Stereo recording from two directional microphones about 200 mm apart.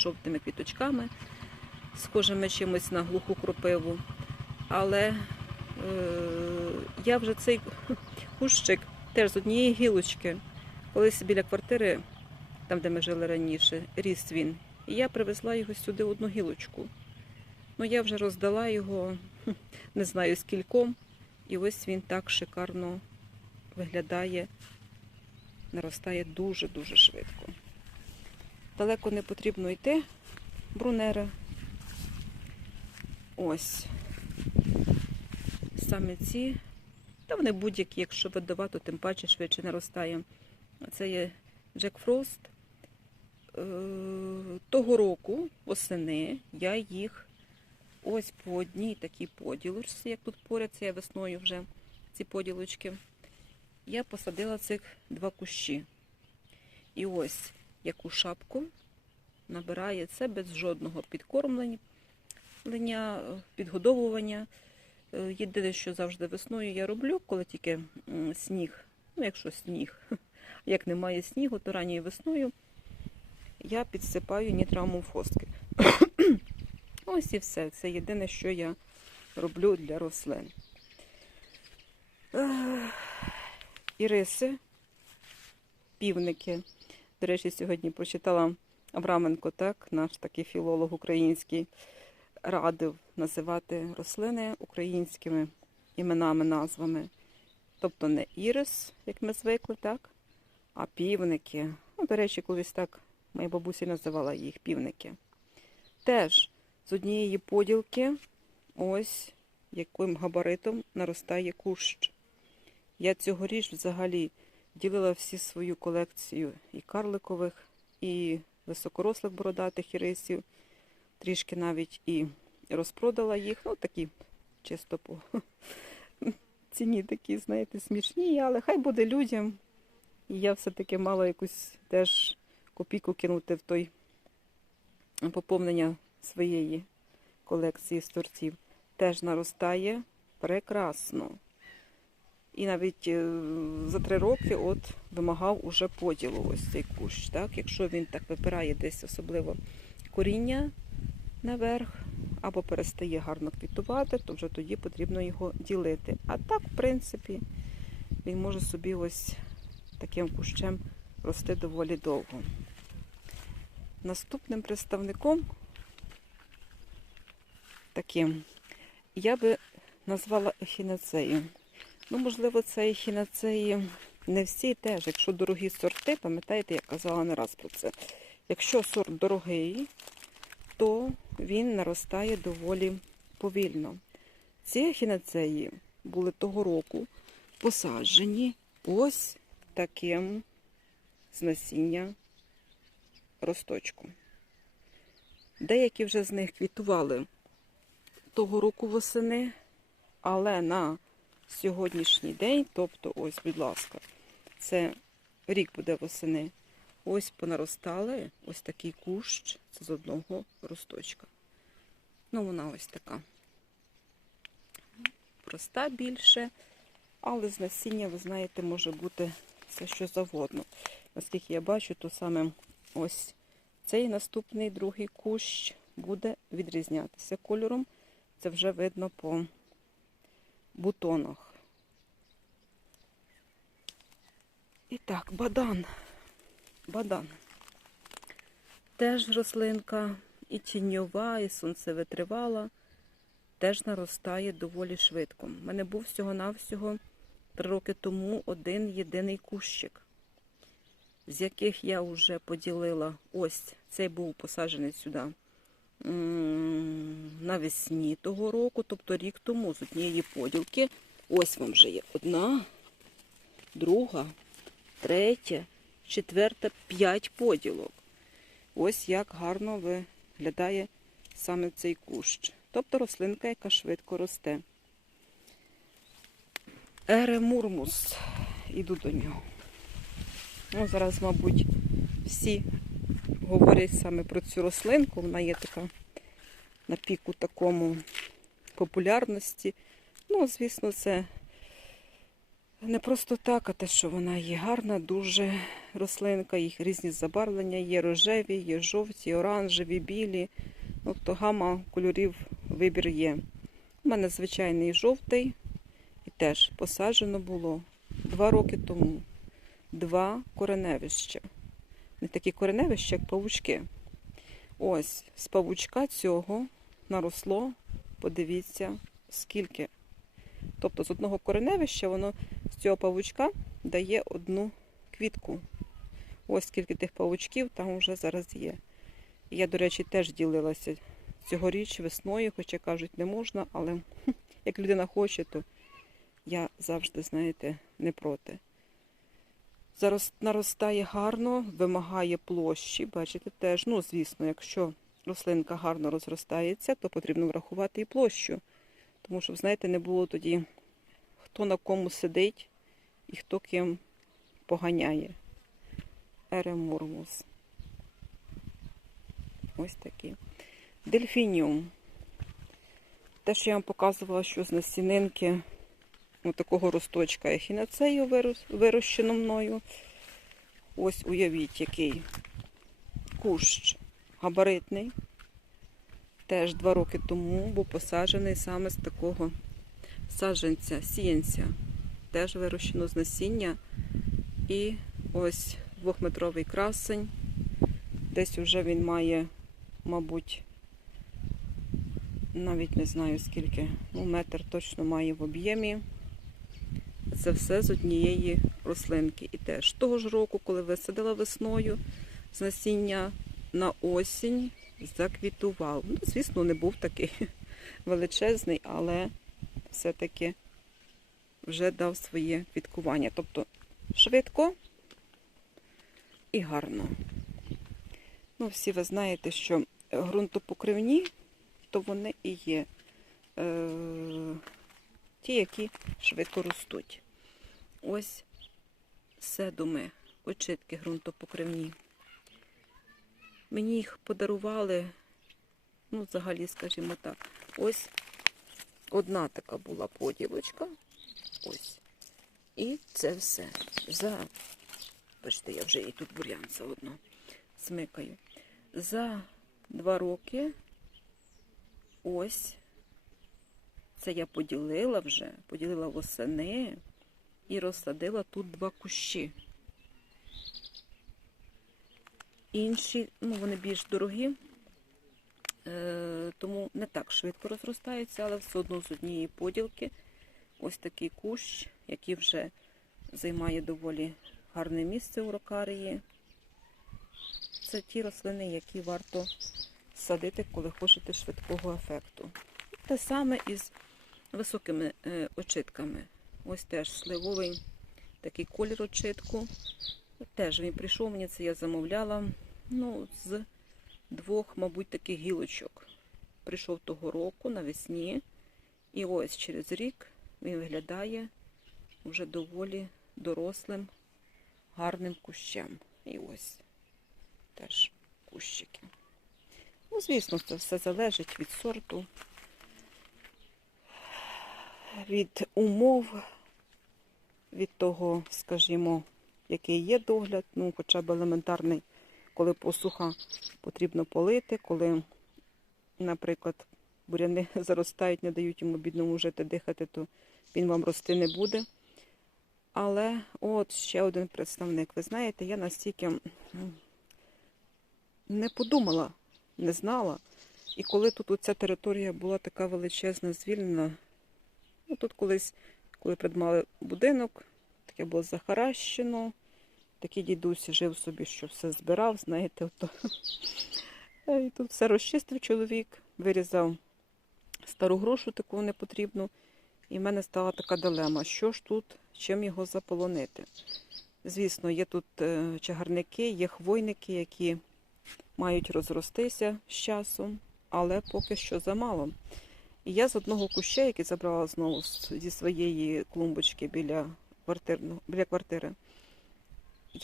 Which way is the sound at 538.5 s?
10° left (ahead or behind).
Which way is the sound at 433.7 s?
Centre (ahead or behind).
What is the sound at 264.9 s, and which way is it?
Speech, 10° left (ahead or behind).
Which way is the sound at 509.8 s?
15° left (ahead or behind).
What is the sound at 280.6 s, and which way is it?
Speech, 5° left (ahead or behind).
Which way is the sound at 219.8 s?
10° left (ahead or behind).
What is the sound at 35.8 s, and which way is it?
Speech, 5° left (ahead or behind).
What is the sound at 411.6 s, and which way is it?
Speech, centre (ahead or behind).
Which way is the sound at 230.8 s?
10° left (ahead or behind).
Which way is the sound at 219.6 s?
10° right (ahead or behind).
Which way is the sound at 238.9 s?
10° left (ahead or behind).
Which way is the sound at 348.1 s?
5° left (ahead or behind).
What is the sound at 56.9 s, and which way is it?
Speech, 5° left (ahead or behind).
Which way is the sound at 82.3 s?
10° left (ahead or behind).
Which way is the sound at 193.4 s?
5° left (ahead or behind).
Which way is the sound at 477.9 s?
15° left (ahead or behind).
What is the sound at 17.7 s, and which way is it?
Speech, centre (ahead or behind).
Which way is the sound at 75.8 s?
5° left (ahead or behind).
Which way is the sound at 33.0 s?
15° left (ahead or behind).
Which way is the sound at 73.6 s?
5° left (ahead or behind).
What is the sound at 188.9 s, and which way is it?
Speech, 20° left (ahead or behind).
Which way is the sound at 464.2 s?
10° left (ahead or behind).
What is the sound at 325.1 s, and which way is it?
Speech, 5° left (ahead or behind).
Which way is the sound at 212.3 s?
5° left (ahead or behind).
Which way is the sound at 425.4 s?
Centre (ahead or behind).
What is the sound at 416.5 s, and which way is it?
Speech, 10° left (ahead or behind).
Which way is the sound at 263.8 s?
30° left (ahead or behind).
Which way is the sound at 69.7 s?
5° left (ahead or behind).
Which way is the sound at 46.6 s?
5° left (ahead or behind).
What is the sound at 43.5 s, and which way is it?
Speech, 10° left (ahead or behind).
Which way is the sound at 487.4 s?
Centre (ahead or behind).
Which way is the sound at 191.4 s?
5° left (ahead or behind).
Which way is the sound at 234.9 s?
5° right (ahead or behind).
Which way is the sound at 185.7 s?
10° left (ahead or behind).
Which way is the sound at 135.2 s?
5° left (ahead or behind).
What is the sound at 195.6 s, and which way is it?
Speech, 10° left (ahead or behind).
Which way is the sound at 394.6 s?
Centre (ahead or behind).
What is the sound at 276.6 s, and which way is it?
Speech, 5° right (ahead or behind).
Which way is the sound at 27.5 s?
5° left (ahead or behind).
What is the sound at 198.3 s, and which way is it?
Speech, 25° left (ahead or behind).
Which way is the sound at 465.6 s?
10° left (ahead or behind).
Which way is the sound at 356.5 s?
10° right (ahead or behind).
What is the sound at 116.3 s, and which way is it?
Speech, 10° left (ahead or behind).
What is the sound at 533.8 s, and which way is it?
Speech, 5° left (ahead or behind).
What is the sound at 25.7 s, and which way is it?
Speech, centre (ahead or behind).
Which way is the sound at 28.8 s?
Centre (ahead or behind).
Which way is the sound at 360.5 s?
Centre (ahead or behind).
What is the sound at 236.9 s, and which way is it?
Crumpling, 5° left (ahead or behind).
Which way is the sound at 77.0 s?
5° left (ahead or behind).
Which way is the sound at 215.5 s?
5° left (ahead or behind).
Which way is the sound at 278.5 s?
Centre (ahead or behind).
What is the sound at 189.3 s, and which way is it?
Speech, 10° left (ahead or behind).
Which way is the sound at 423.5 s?
5° left (ahead or behind).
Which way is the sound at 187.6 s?
30° left (ahead or behind).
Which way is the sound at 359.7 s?
10° right (ahead or behind).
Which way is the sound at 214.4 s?
5° right (ahead or behind).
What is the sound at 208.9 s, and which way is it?
Speech, 5° left (ahead or behind).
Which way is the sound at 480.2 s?
10° left (ahead or behind).